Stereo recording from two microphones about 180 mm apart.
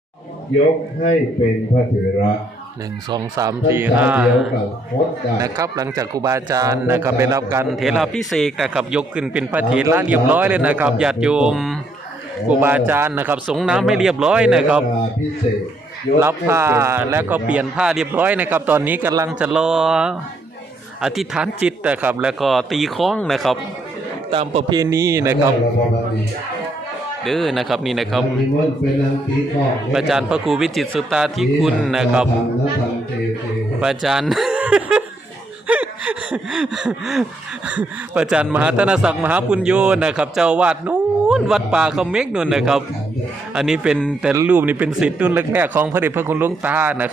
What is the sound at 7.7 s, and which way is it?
A man's voice, centre (ahead or behind).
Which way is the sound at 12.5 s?
10° right (ahead or behind).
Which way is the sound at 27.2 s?
Centre (ahead or behind).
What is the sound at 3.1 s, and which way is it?
A man's voice, 20° right (ahead or behind).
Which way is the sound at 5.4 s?
20° right (ahead or behind).